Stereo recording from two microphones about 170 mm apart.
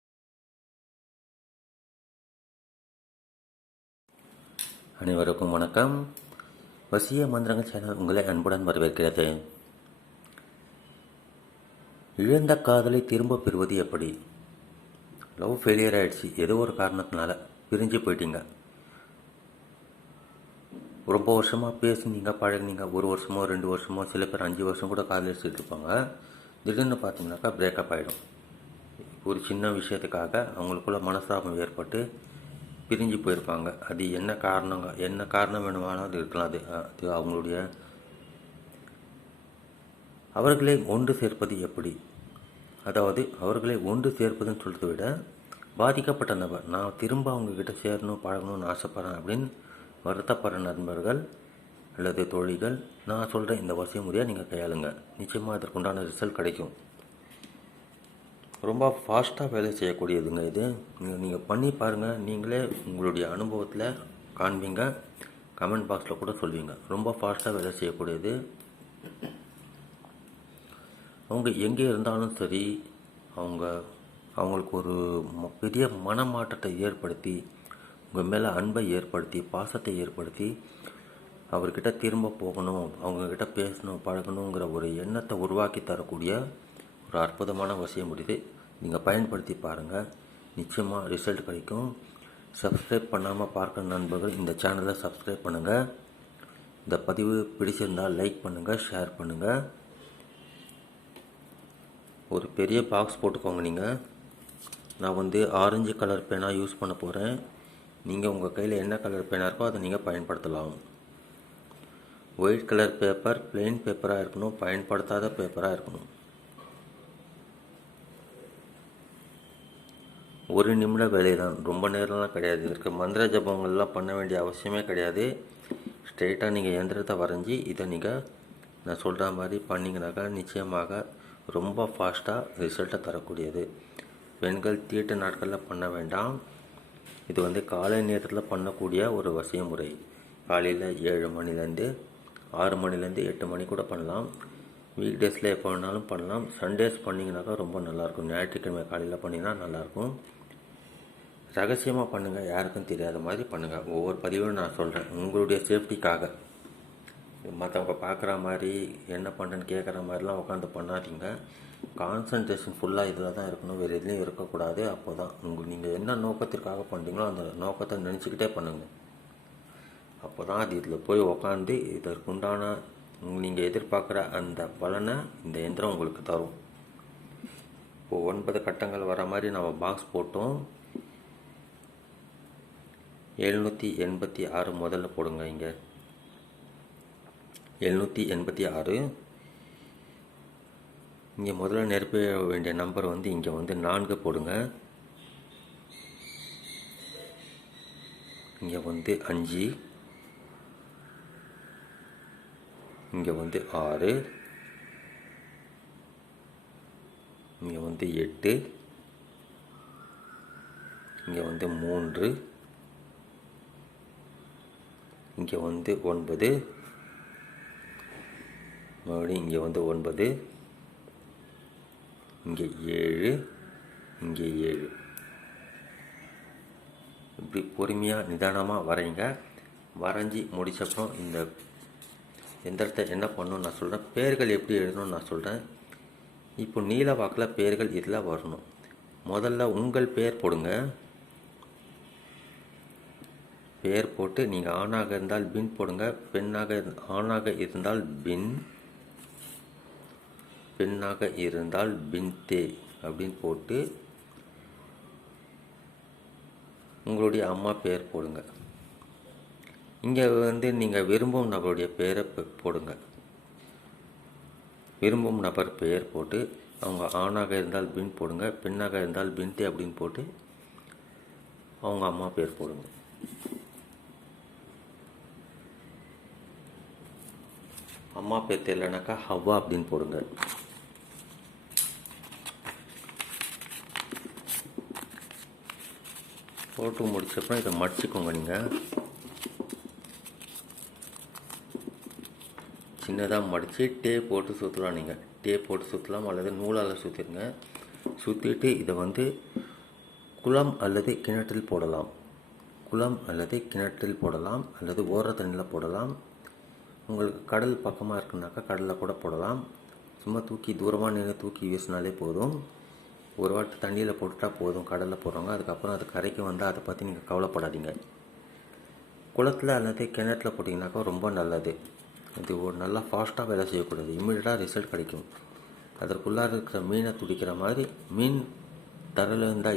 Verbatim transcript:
அனைவருக்கும் வணக்கம். வசிய மந்திரங்கள் சேனல் உங்களை அன்புடன் வரவேற்கிறது. இழந்த காதலை திரும்ப பெறுவது எப்படி? லவ் ஃபெயிலியர் ஆகிடுச்சு, ஏதோ ஒரு காரணத்தினால பிரிஞ்சு போயிட்டீங்க. ரொம்ப வருஷமாக பேசுனீங்க, பழகினீங்க, ஒரு வருஷமோ ரெண்டு வருஷமோ, சில பேர் அஞ்சு வருஷம் கூட காதலிச்சுட்டு இருப்பாங்க. திடீர்னு பார்த்தீங்கன்னாக்கா பிரேக்கப் ஆகிடும். ஒரு சின்ன விஷயத்துக்காக அவங்களுக்குள்ள மனஸ்தாபம் ஏற்பட்டு பிரிஞ்சு போயிருப்பாங்க. அது என்ன காரணங்க என்ன காரணம் வேணுமானாலும் அது இருக்கலாம். அது அது அவங்களுடைய அவர்களை ஒன்று சேர்ப்பது எப்படி? அதாவது அவர்களை ஒன்று சேர்ப்பதுன்னு சொல்கிறத விட, பாதிக்கப்பட்ட நபர் நான் திரும்ப அவங்கக்கிட்ட சேரணும், பழகணும்னு ஆசைப்பட்றேன் அப்படின்னு வருத்தப்படுற நண்பர்கள் அல்லது தோழிகள், நான் சொல்கிறேன் இந்த வசிய முறையாக நீங்கள் கையாளுங்க. நிச்சயமாக அதற்குண்டான ரிசல்ட் கிடைக்கும். ரொம்ப ஃபாஸ்ட்டாக வேலை செய்யக்கூடியதுங்க இது. நீங்கள் நீங்கள் பண்ணி பாருங்கள், நீங்களே உங்களுடைய அனுபவத்தில் காண்பீங்க, கமெண்ட் பாக்ஸில் கூட சொல்வீங்க. ரொம்ப ஃபாஸ்ட்டாக வேலை செய்யக்கூடியது. அவங்க எங்கே இருந்தாலும் சரி, அவங்க அவங்களுக்கு ஒரு பெரிய மனமாற்றத்தை ஏற்படுத்தி, உங்கள் மேலே அன்பை ஏற்படுத்தி, பாசத்தை ஏற்படுத்தி, அவர்கிட்ட திரும்ப போகணும், அவங்கக்கிட்ட பேசணும், பழகணுங்கிற ஒரு எண்ணத்தை உருவாக்கி தரக்கூடிய ஒரு அற்புதமான வசிய முடியுது. நீங்கள் பயன்படுத்தி பாருங்கள், நிச்சயமாக ரிசல்ட் கிடைக்கும். சப்ஸ்கிரைப் பண்ணாமல் பார்க்குற நண்பர்கள் இந்த சேனலை சப்ஸ்கிரைப் பண்ணுங்கள். இந்த பதிவு பிடிச்சிருந்தால் லைக் பண்ணுங்கள், ஷேர் பண்ணுங்கள். ஒரு பெரிய பாக்ஸ் போட்டுக்கோங்க. நீங்கள் நான் வந்து ஆரஞ்சு கலர் பேனாக யூஸ் பண்ண போகிறேன். நீங்கள் உங்கள் கையில் என்ன கலர் பேனாக இருக்கோ அதை நீங்கள் பயன்படுத்தலாம். ஒயிட் கலர் பேப்பர் பிளெயின் பேப்பராக இருக்கணும், பயன்படுத்தாத பேப்பராக இருக்கணும். ஒரு நிமிட வேலை தான், ரொம்ப நேரம்லாம் கிடையாது. இதற்கு மந்திர ஜபங்கள்லாம் பண்ண வேண்டிய அவசியமே கிடையாது. ஸ்ட்ரெயிட்டாக நீங்கள் எந்திரத்தை வரைஞ்சி இதை நீங்கள் நான் சொல்கிற மாதிரி பண்ணிங்கனாக்கா நிச்சயமாக ரொம்ப ஃபாஸ்ட்டாக ரிசல்ட்டை தரக்கூடியது. பெண்கள் தீட்டு நாட்களில் பண்ண வேண்டாம். இது வந்து காலை நேரத்தில் பண்ணக்கூடிய ஒரு வசிய முறை. காலையில் ஏழு மணிலேருந்து ஆறு மணிலேருந்து எட்டு மணி கூட பண்ணலாம். வீக் டேஸில் எப்போ வேணாலும் பண்ணலாம். சண்டேஸ் பண்ணிங்கனாக்கா ரொம்ப நல்லாயிருக்கும். ஞாயிற்றுக்கிழமை காலையில் பண்ணிங்கன்னா நல்லாயிருக்கும். ரகசியமாக பண்ணுங்கள், யாருக்கும் தெரியாத மாதிரி பண்ணுங்கள். ஒவ்வொரு பதிவும் நான் சொல்கிறேன் உங்களுடைய சேஃப்டிக்காக. மற்றவங்க பார்க்குற மாதிரி என்ன பண்ணுறேன்னு கேட்குற மாதிரிலாம் உட்காந்து பண்ணாதீங்க. கான்சன்ட்ரேஷன் ஃபுல்லாக இதில் தான் இருக்கணும், வேறு எதுலேயும் இருக்கக்கூடாது. அப்போ தான் உங்கள் நீங்கள் என்ன நோக்கத்திற்காக பண்ணுறீங்களோ அந்த நோக்கத்தை நினச்சிக்கிட்டே பண்ணுங்கள். அப்போ தான் அது இதில் போய் உக்காந்து இதற்குண்டான நீங்கள் எதிர்பார்க்குற அந்த பலனை இந்த இயந்திரம் உங்களுக்கு தரும். இப்போது ஒன்பது கட்டங்கள் வர மாதிரி நம்ம பாக்ஸ் போட்டோம். எழுநூற்றி எண்பத்தி ஆறு முதல்ல போடுங்க. இங்கே எழுநூற்றி எண்பத்தி ஆறு. இங்கே முதல்ல நிரப்ப வேண்டிய நம்பர் வந்து இங்கே வந்து நான்கு போடுங்க. இங்கே வந்து அஞ்சு, இங்கே வந்து ஆறு, இங்கே வந்து எட்டு, இங்கே வந்து மூன்று, இங்கே வந்து ஒன்பது, மறுபடியும் இங்கே வந்து ஒன்பது, இங்கே ஏழு, இங்கே ஏழு. இப்படி பொறுமையாக நிதானமாக வரைங்க. வரைஞ்சி முடித்தப்புறம் இந்த எந்திரத்தை என்ன பண்ணணும்னு நான் சொல்கிறேன். பேர்கள் எப்படி எழுதணும்னு நான் சொல்கிறேன். இப்போ நீல வாக்கில் பேர்கள் இதில் வரணும். முதல்ல உங்கள் பேர் போடுங்க. பேர் போட்டு நீங்கள் ஆணாக இருந்தால் பின் போடுங்க. பெண்ணாக ஆணாக இருந்தால் பின், பெண்ணாக இருந்தால் பின் தே அப்படின்னு போட்டு உங்களுடைய அம்மா பேர் போடுங்க. இங்கே வந்து நீங்கள் விரும்பும் நபருடைய பேரை போடுங்க. விரும்பும் நபர் பெயர் போட்டு அவங்க ஆணாக இருந்தால் பின் போடுங்க, பெண்ணாக இருந்தால் பின் தே அப்படின்னு போட்டு அவங்க அம்மா பேர் போடுங்க. அம்மா பேர் தெரியலனாக்கா ஹவ்வா அப்படின்னு போடுங்க. போட்டு முடிச்சப்பறம் இதை மடிச்சுக்கோங்க. நீங்கள் சின்னதாக மடித்து டேப் போட்டு சுற்றலாம். நீங்கள் டேப் போட்டு சுற்றலாம் அல்லது நூலால் சுற்றிடுங்க. சுற்றிட்டு இதை வந்து குளம் அல்லது கிணற்றில் போடலாம். குளம் அல்லது கிணற்றில் போடலாம் அல்லது ஓர தண்ணியில் போடலாம். உங்களுக்கு கடல் பக்கமாக இருக்குனாக்கா கடலில் கூட போடலாம். சும்மா தூக்கி தூரமாக நின்று தூக்கி வீசினாலே போதும். ஒரு வாட்டி தண்ணியில் போட்டுட்டால் போதும். கடலில் போடுறவங்க அதுக்கப்புறம் அது கரைக்கு வந்தால் அதை பற்றி நீங்கள் கவலைப்படாதீங்க. குளத்தில் அல்லது கிணற்றில் போட்டிங்கனாக்கா ரொம்ப நல்லது. இது ஒரு நல்லா ஃபாஸ்ட்டாக வேலை செய்யக்கூடாது. இம்மிடியட்டாக ரிசல்ட் கிடைக்கும். அதற்குள்ளார இருக்கிற மீனை துடிக்கிற மாதிரி மீன் தரல இருந்தால்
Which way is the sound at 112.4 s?
Centre (ahead or behind).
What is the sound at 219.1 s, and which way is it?
Speech, centre (ahead or behind).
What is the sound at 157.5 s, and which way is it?
Speech, 15° left (ahead or behind).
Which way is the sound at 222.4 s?
Centre (ahead or behind).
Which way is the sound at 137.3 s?
10° left (ahead or behind).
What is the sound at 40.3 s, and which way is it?
Speech, 15° left (ahead or behind).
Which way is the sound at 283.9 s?
Centre (ahead or behind).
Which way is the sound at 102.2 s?
10° right (ahead or behind).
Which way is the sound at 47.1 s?
15° left (ahead or behind).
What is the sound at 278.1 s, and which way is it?
Speech, centre (ahead or behind).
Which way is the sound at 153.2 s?
Centre (ahead or behind).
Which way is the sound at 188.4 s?
Centre (ahead or behind).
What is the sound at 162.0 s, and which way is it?
Speech, 15° left (ahead or behind).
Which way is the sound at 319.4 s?
15° left (ahead or behind).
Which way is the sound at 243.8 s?
Centre (ahead or behind).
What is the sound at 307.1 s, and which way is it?
Speech, 20° left (ahead or behind).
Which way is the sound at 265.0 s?
5° left (ahead or behind).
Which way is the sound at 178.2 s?
10° right (ahead or behind).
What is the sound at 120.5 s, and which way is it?
Speech, 10° left (ahead or behind).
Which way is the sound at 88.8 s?
20° left (ahead or behind).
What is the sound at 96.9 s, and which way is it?
A man's voice, 20° left (ahead or behind).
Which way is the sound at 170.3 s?
5° left (ahead or behind).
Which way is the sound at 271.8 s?
10° left (ahead or behind).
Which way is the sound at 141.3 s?
20° left (ahead or behind).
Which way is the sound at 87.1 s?
Centre (ahead or behind).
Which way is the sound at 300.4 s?
5° left (ahead or behind).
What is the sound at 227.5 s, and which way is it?
Speech, 10° left (ahead or behind).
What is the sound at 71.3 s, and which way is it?
Speech, 10° left (ahead or behind).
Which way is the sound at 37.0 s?
20° left (ahead or behind).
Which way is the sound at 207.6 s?
Centre (ahead or behind).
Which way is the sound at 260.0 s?
Centre (ahead or behind).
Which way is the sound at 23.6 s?
15° left (ahead or behind).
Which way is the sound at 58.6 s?
Centre (ahead or behind).